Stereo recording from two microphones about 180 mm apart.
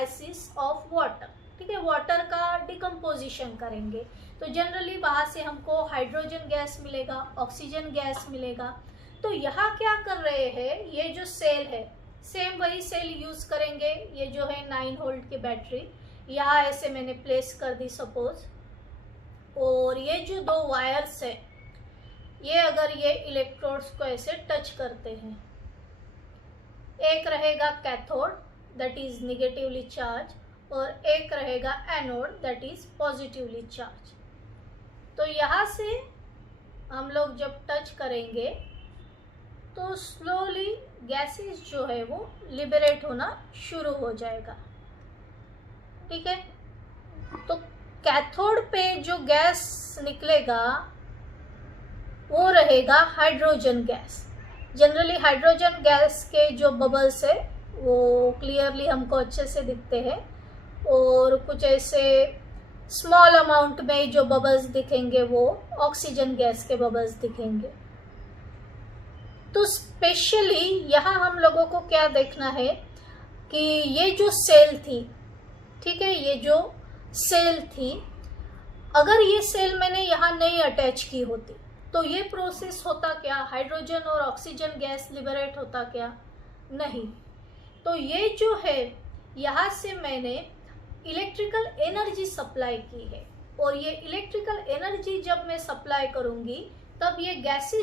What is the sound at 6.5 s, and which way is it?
A woman's voice, centre (ahead or behind).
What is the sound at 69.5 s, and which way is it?
A woman's voice, centre (ahead or behind).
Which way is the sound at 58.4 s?
5° left (ahead or behind).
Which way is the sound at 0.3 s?
Centre (ahead or behind).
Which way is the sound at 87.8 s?
Centre (ahead or behind).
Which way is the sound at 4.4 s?
Centre (ahead or behind).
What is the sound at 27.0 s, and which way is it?
A woman's voice, centre (ahead or behind).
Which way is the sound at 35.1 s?
Centre (ahead or behind).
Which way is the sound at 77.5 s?
20° right (ahead or behind).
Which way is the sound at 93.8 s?
Centre (ahead or behind).